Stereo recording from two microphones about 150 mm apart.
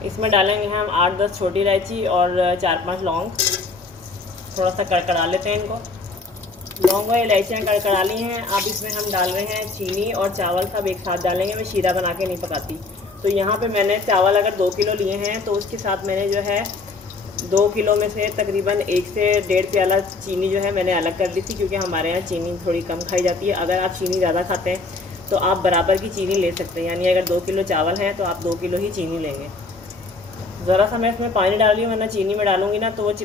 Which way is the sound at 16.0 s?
60° right (ahead or behind).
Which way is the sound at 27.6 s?
55° right (ahead or behind).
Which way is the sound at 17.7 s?
60° right (ahead or behind).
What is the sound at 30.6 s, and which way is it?
Speech, 40° right (ahead or behind).